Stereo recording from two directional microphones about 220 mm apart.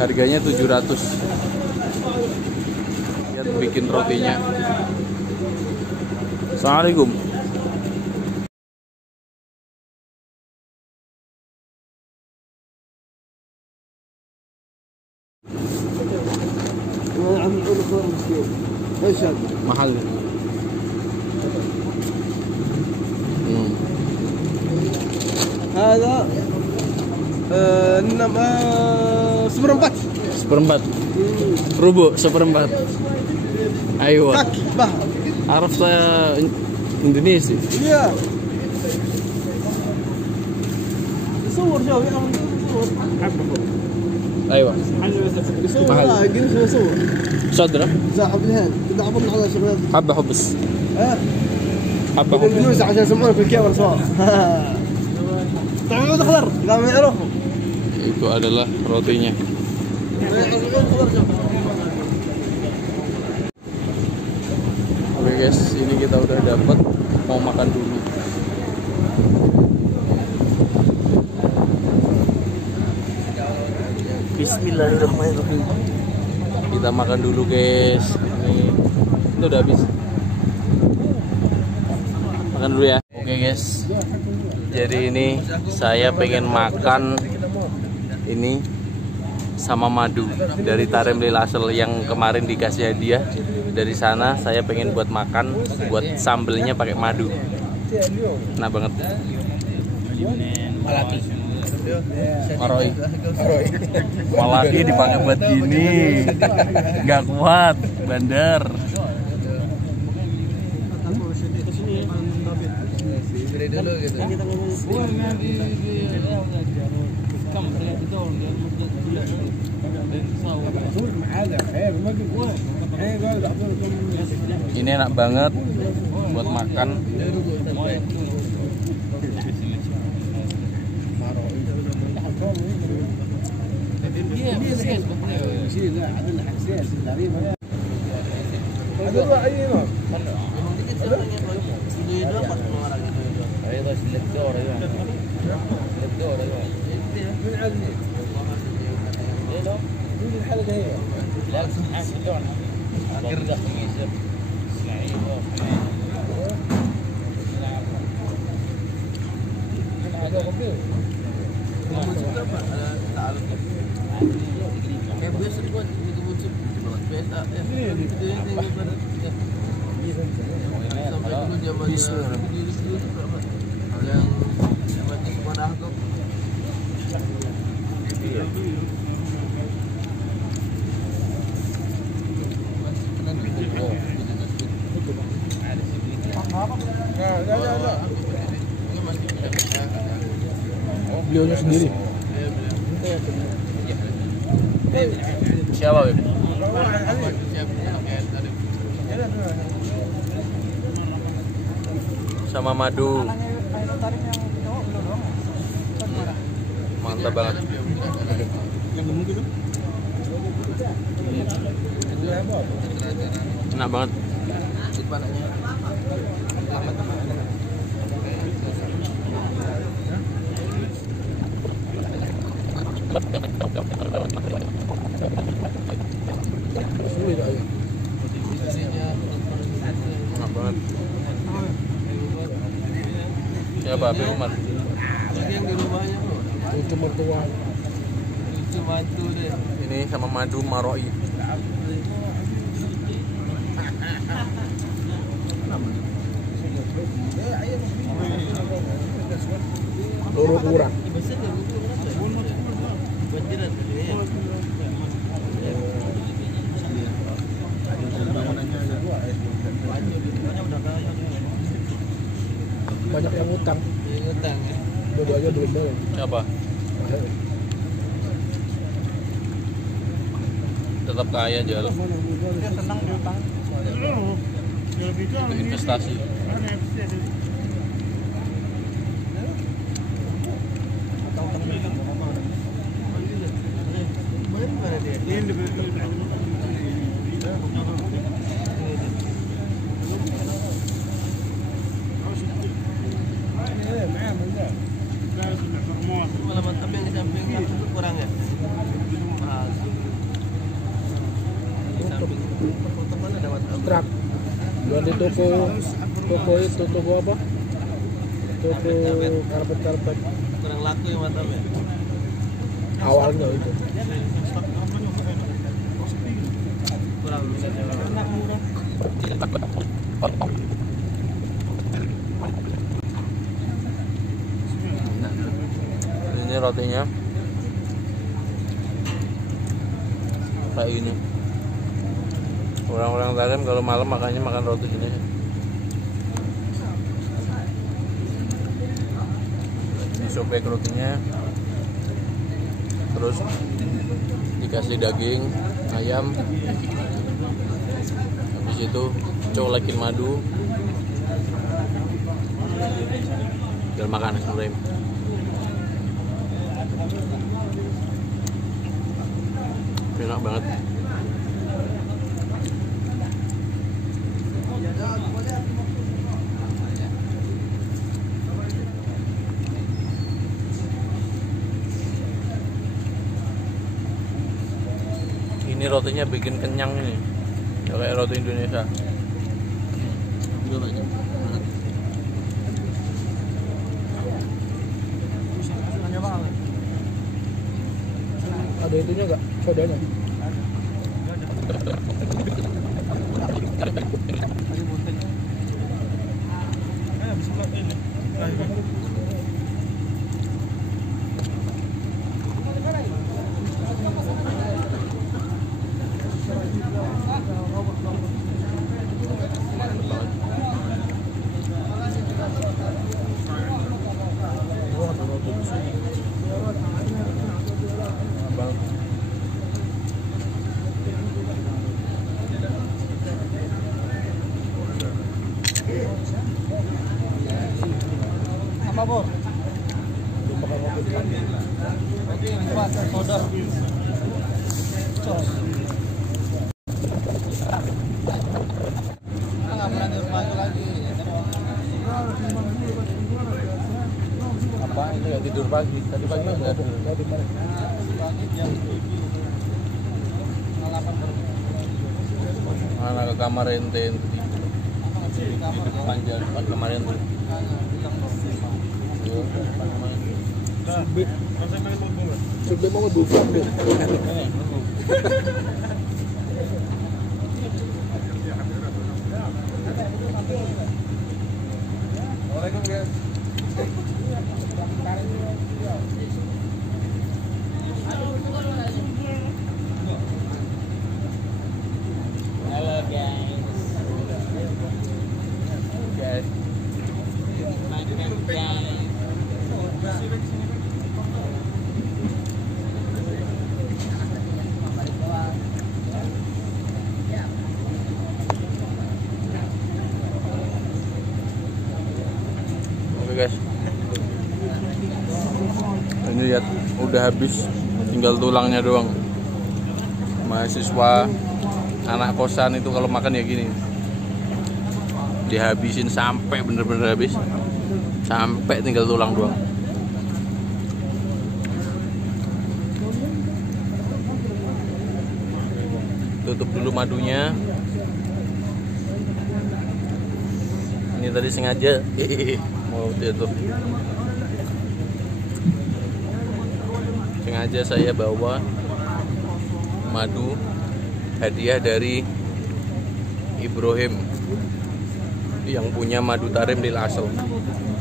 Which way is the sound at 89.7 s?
Centre (ahead or behind).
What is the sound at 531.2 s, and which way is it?
Speech, 10° right (ahead or behind).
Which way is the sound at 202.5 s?
5° right (ahead or behind).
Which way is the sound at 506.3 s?
10° right (ahead or behind).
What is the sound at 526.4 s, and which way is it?
Speech, 5° right (ahead or behind).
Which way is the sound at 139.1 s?
40° right (ahead or behind).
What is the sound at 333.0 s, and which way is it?
Speech, 15° right (ahead or behind).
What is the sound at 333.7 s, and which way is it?
Speech, 10° right (ahead or behind).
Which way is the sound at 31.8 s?
35° right (ahead or behind).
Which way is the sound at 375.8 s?
10° right (ahead or behind).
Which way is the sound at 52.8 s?
10° left (ahead or behind).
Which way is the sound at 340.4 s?
15° right (ahead or behind).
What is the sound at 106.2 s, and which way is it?
Speech, 40° left (ahead or behind).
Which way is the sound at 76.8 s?
15° left (ahead or behind).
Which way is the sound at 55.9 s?
5° left (ahead or behind).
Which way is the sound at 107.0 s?
10° right (ahead or behind).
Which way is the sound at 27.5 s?
Centre (ahead or behind).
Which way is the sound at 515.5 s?
Centre (ahead or behind).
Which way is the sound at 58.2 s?
25° right (ahead or behind).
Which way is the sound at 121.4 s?
40° right (ahead or behind).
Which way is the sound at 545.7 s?
10° right (ahead or behind).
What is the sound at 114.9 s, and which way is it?
Music, 35° right (ahead or behind).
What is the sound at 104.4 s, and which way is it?
Speech, 15° right (ahead or behind).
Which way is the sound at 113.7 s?
35° left (ahead or behind).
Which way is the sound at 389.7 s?
45° left (ahead or behind).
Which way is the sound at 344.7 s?
20° right (ahead or behind).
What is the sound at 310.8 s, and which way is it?
Speech, 30° left (ahead or behind).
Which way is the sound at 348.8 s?
20° right (ahead or behind).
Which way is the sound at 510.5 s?
10° left (ahead or behind).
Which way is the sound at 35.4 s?
40° right (ahead or behind).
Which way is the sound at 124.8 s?
15° right (ahead or behind).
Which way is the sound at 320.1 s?
10° right (ahead or behind).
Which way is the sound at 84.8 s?
5° right (ahead or behind).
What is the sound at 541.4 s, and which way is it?
Speech, centre (ahead or behind).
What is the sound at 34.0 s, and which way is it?
Speech, 40° right (ahead or behind).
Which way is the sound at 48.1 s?
20° left (ahead or behind).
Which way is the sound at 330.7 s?
15° right (ahead or behind).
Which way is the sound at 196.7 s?
45° right (ahead or behind).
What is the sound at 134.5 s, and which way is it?
Speech, 35° right (ahead or behind).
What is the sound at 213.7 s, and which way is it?
Speech, centre (ahead or behind).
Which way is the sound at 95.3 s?
Centre (ahead or behind).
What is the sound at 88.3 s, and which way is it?
Speech, 15° right (ahead or behind).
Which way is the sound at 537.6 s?
5° right (ahead or behind).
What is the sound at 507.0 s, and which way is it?
Speech, 15° right (ahead or behind).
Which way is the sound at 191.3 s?
50° left (ahead or behind).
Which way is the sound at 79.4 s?
25° left (ahead or behind).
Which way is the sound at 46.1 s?
25° left (ahead or behind).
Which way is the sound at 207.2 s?
5° right (ahead or behind).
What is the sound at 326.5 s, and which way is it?
Speech, 15° right (ahead or behind).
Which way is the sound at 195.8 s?
Centre (ahead or behind).